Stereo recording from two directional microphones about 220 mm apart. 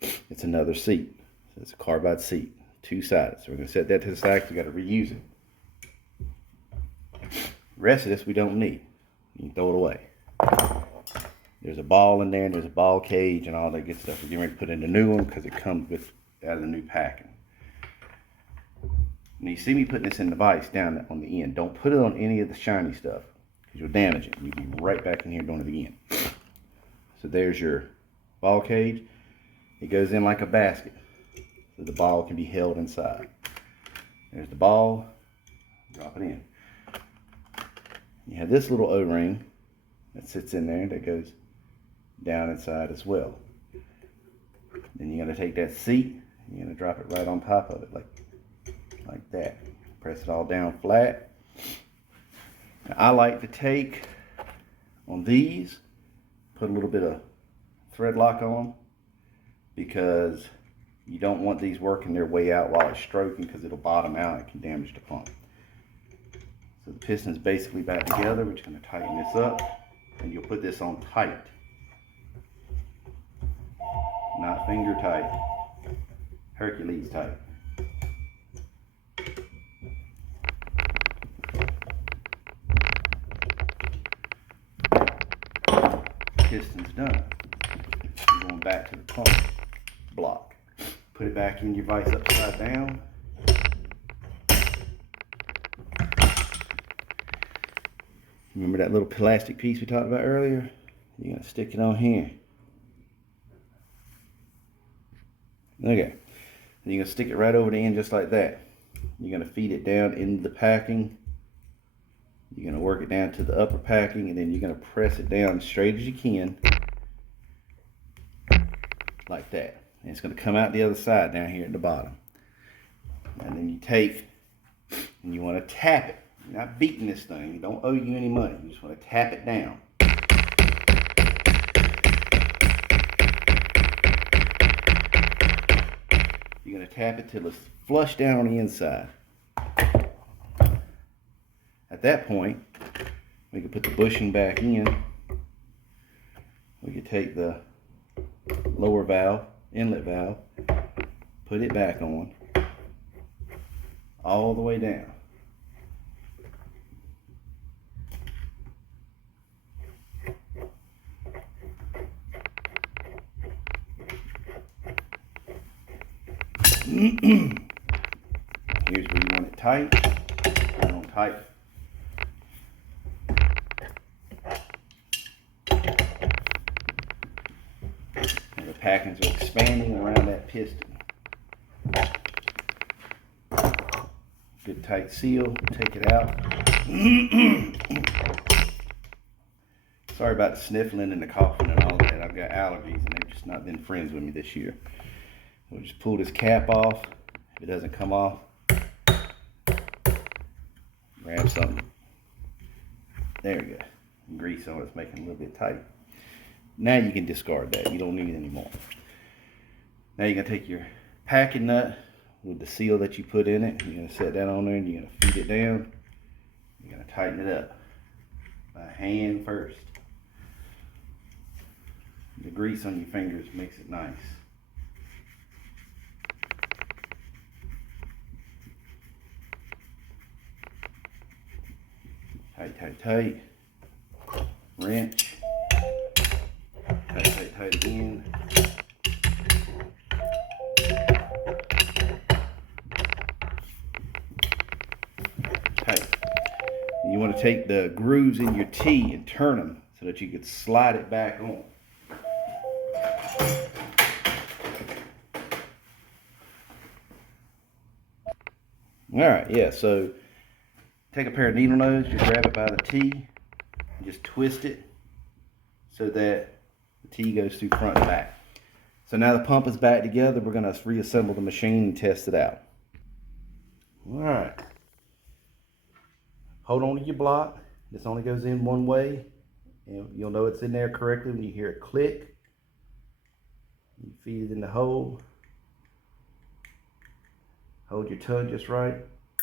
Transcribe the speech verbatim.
It's another seat. So it's a carbide seat, two sides. So we're going to set that to the side because we've got to reuse it. The rest of this we don't need. You can throw it away. There's a ball in there, and there's a ball cage and all that good stuff. We're getting ready to put in the new one because it comes with out of the new packing. And you see me putting this in the vise down on the end. Don't put it on any of the shiny stuff because you'll damage it. You'll be right back in here doing it again. So there's your ball cage. It goes in like a basket so the ball can be held inside. There's the ball. Drop it in. You have this little O-ring that sits in there that goes down inside as well. Then you're going to take that seat and you're going to drop it right on top of it like like that. Press it all down flat. Now, I like to take on these, put a little bit of thread lock on because you don't want these working their way out while it's stroking because it'll bottom out and can damage the pump. So the piston is basically back together. We're just going to tighten this up and you'll put this on tight. Not finger tight, Hercules tight. Piston's done. You're going back to the pump block. Put it back in your vise upside down. Remember that little plastic piece we talked about earlier? You're going to stick it on here. Okay. Then you're going to stick it right over the end just like that. You're going to feed it down into the packing. You're going to work it down to the upper packing, and then you're going to press it down straight as you can, like that. And it's going to come out the other side down here at the bottom. And then you take, and you want to tap it. You're not beating this thing. It don't owe you any money. You just want to tap it down. You're going to tap it till it's flush down on the inside. At that point, we can put the bushing back in. We can take the lower valve, inlet valve, put it back on, all the way down. Here's where you want it tight. Put it on tight. And the packings are expanding around that piston. Good tight seal. Take it out. Sorry about the sniffling and the coughing and all that. I've got allergies and they've just not been friends with me this year. We'll just pull this cap off. If it doesn't come off, grab something. There we go. Grease on it's making it a little bit tight. Now you can discard that. You don't need it anymore. Now you're going to take your packing nut with the seal that you put in it. You're going to set that on there and you're going to feed it down. You're going to tighten it up by hand first. The grease on your fingers makes it nice. Tight, tight, tight. Wrench. Tight, tight, tight again. Tight. You want to take the grooves in your T and turn them so that you can slide it back on. Alright, yeah, so take a pair of needle nose, just grab it by the T, and just twist it so that the T goes through front and back. So now the pump is back together. We're going to reassemble the machine and test it out. Alright. Hold on to your block. This only goes in one way. And you'll know it's in there correctly when you hear it click. You feed it in the hole. Hold your tongue just right.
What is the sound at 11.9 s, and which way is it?
Speech, 30° left (ahead or behind).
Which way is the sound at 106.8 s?
65° left (ahead or behind).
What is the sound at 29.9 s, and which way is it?
Speech, 50° left (ahead or behind).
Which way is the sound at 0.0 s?
60° left (ahead or behind).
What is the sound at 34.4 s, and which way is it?
Speech, 50° left (ahead or behind).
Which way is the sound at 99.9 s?
40° left (ahead or behind).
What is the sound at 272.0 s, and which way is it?
Speech, 50° left (ahead or behind).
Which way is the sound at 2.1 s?
65° left (ahead or behind).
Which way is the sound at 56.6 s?
45° left (ahead or behind).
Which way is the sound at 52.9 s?
55° left (ahead or behind).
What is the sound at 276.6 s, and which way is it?
Speech, 5° right (ahead or behind).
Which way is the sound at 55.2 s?
60° left (ahead or behind).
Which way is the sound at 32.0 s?
35° left (ahead or behind).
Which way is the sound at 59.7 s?
60° left (ahead or behind).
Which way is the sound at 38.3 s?
40° left (ahead or behind).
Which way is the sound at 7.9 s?
65° left (ahead or behind).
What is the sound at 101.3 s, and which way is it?
Speech, 60° left (ahead or behind).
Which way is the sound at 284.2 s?
10° right (ahead or behind).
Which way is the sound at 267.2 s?
60° left (ahead or behind).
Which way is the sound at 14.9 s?
50° left (ahead or behind).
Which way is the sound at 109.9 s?
40° left (ahead or behind).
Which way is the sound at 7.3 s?
55° left (ahead or behind).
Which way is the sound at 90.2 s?
40° left (ahead or behind).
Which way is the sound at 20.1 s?
50° left (ahead or behind).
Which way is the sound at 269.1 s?
65° left (ahead or behind).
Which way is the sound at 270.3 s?
50° left (ahead or behind).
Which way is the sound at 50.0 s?
35° left (ahead or behind).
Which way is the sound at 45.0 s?
40° left (ahead or behind).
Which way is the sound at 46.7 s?
35° left (ahead or behind).